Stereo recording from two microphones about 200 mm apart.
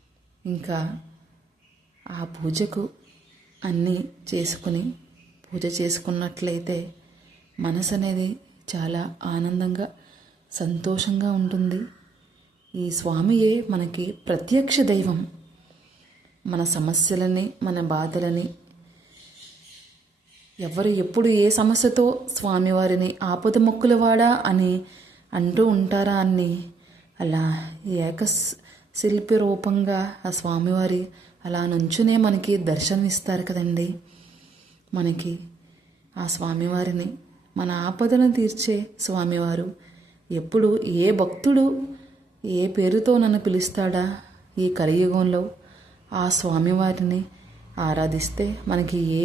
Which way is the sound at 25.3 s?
15° right (ahead or behind).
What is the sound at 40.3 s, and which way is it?
A woman's voice, 15° right (ahead or behind).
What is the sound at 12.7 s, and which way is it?
A woman's voice, 20° right (ahead or behind).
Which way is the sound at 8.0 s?
20° right (ahead or behind).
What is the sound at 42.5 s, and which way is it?
A woman's voice, 15° right (ahead or behind).